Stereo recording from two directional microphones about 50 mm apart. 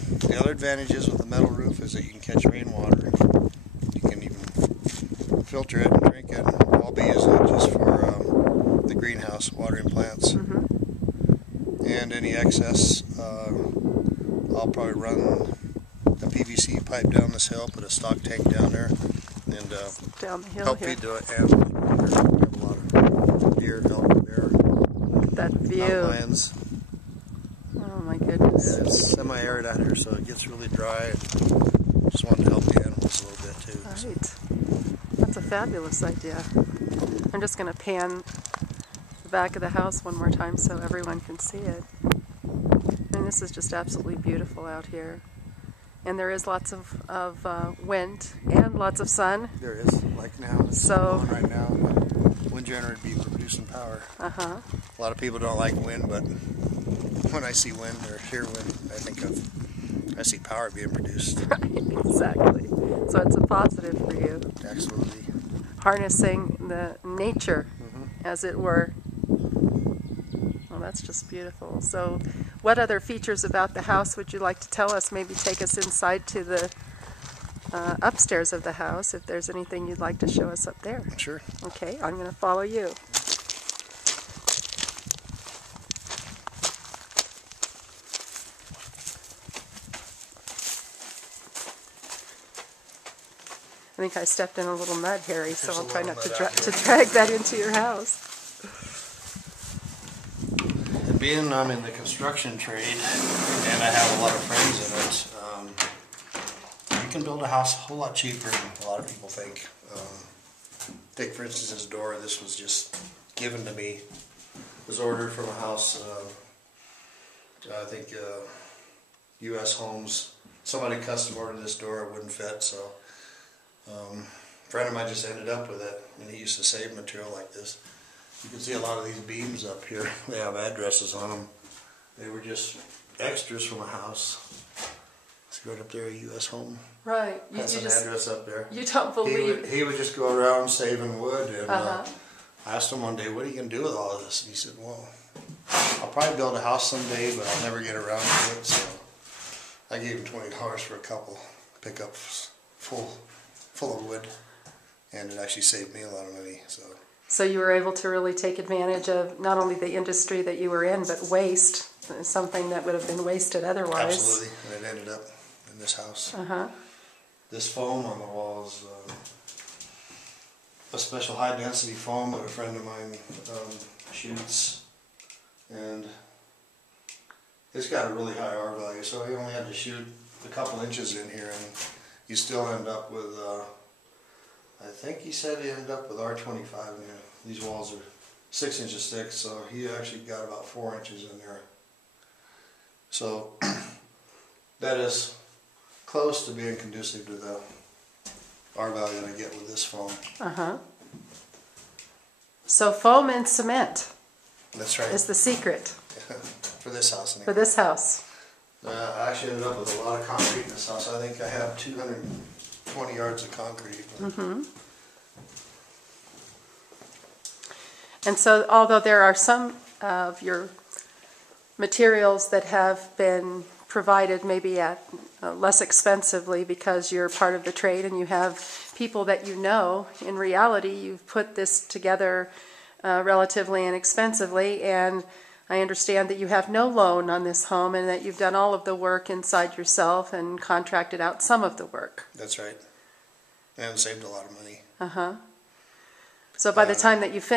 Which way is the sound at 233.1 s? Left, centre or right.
Centre.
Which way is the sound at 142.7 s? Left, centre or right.
Centre.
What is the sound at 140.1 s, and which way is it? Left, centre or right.
Speech, right.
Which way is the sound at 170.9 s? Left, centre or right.
Centre.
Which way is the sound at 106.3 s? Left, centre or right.
Right.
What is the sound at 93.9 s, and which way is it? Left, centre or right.
Speech, centre.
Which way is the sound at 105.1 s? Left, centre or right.
Centre.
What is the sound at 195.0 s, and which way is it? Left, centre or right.
Speech, centre.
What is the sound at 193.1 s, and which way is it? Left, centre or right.
Speech, centre.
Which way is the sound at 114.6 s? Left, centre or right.
Left.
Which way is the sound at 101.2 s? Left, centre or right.
Centre.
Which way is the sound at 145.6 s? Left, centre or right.
Centre.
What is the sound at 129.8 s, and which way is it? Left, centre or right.
Speech, centre.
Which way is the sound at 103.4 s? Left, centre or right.
Centre.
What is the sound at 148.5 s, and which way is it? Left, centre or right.
Speech, centre.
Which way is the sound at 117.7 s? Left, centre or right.
Centre.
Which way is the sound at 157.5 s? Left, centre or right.
Centre.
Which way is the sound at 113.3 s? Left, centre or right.
Centre.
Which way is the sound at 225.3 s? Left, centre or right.
Centre.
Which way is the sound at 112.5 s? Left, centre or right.
Centre.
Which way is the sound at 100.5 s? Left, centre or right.
Right.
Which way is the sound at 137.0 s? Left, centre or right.
Centre.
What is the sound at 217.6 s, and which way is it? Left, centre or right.
Speech, centre.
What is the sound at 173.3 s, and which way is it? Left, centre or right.
Speech, centre.